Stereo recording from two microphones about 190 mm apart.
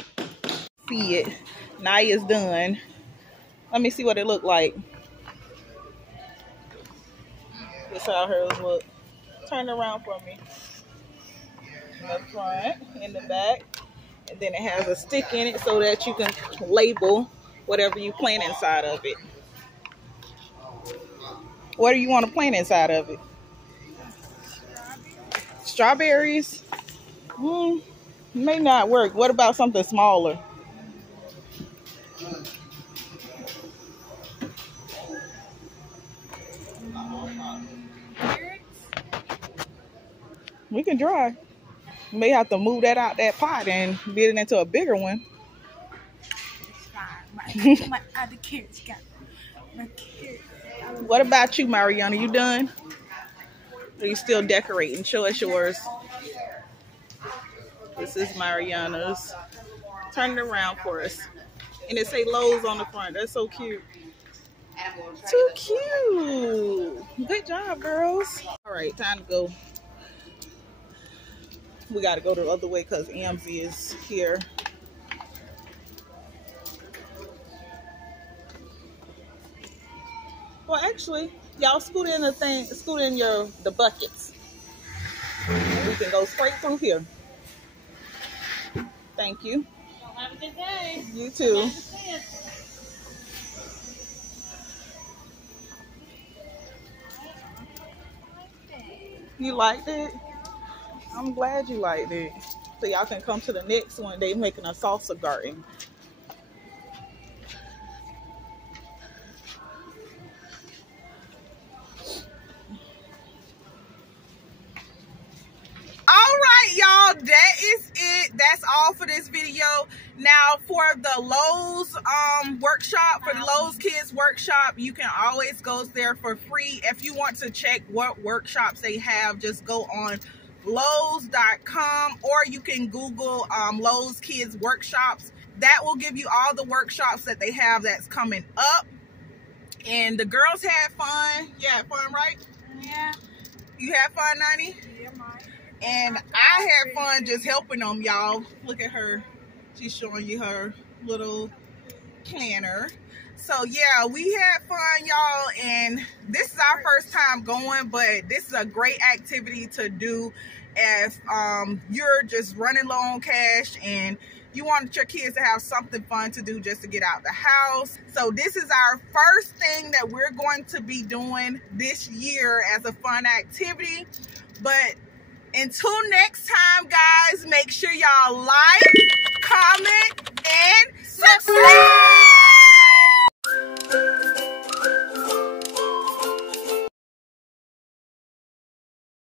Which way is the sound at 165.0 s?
10° left (ahead or behind).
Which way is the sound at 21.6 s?
5° left (ahead or behind).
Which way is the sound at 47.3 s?
Centre (ahead or behind).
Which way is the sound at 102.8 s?
25° right (ahead or behind).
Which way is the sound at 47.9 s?
20° left (ahead or behind).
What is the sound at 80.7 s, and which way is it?
A woman's voice, 35° right (ahead or behind).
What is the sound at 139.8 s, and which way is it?
Speech, 10° left (ahead or behind).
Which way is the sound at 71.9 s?
30° right (ahead or behind).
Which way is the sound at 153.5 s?
10° left (ahead or behind).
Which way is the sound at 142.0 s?
25° left (ahead or behind).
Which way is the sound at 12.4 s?
Centre (ahead or behind).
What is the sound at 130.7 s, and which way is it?
Speech, 10° left (ahead or behind).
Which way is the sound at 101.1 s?
10° right (ahead or behind).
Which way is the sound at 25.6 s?
5° left (ahead or behind).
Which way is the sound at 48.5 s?
35° left (ahead or behind).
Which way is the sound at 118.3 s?
10° left (ahead or behind).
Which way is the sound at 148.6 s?
25° left (ahead or behind).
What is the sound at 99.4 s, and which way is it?
Speech, 5° right (ahead or behind).